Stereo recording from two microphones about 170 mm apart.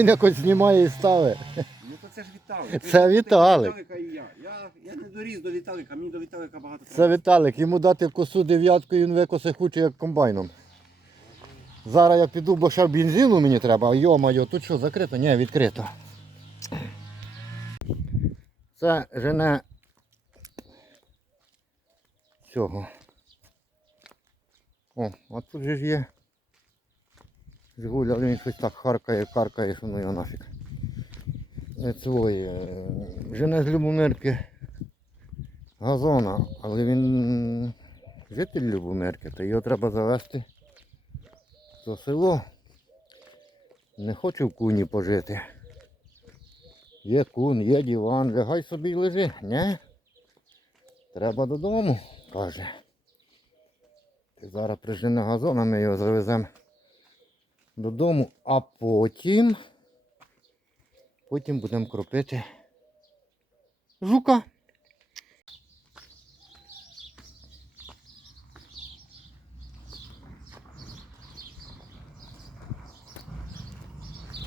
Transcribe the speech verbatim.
Якось знімає і ставить. Ну то це ж Віталик. Це Віталик. Віталика і я. Я, я не доріс до Віталика, мені до Віталика багато. Це Віталик, йому дати косу дев'ятку і він викосе хуче як комбайном. Зараз я піду, бо ще бензину мені треба. Йо-моє, тут що, закрито? Ні, відкрито. Це жене цього. О, а тут же ж є. Жигуля, він щось так харкає, каркає, що ну його нафіг. Цвої. Жене з Любомирки газона, але він житель Любомирки, то його треба завести в село. Не хочу в куні пожити. Є кун, є диван, лягай собі й лежи. Ні? Треба додому, каже. І зараз прижене газон, ми його завеземо додому, а потім потім будемо кропити жука.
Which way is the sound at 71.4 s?
60° right (ahead or behind).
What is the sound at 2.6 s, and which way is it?
Speech, 5° right (ahead or behind).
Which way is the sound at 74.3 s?
75° right (ahead or behind).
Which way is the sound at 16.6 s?
20° left (ahead or behind).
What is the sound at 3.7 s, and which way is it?
A man's voice, 65° right (ahead or behind).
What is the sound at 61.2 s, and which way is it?
Speech, 5° right (ahead or behind).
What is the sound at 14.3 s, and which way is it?
A man's voice, 60° right (ahead or behind).